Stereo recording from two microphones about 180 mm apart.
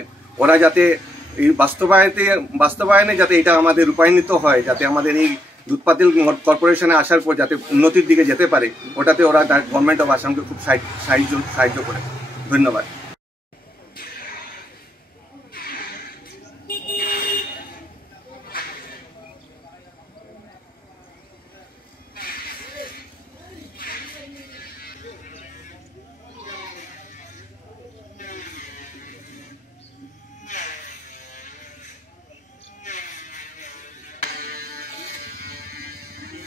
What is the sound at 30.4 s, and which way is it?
Music, 45° left (ahead or behind).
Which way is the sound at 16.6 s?
55° left (ahead or behind).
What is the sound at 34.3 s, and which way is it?
Music, 55° right (ahead or behind).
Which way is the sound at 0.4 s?
10° right (ahead or behind).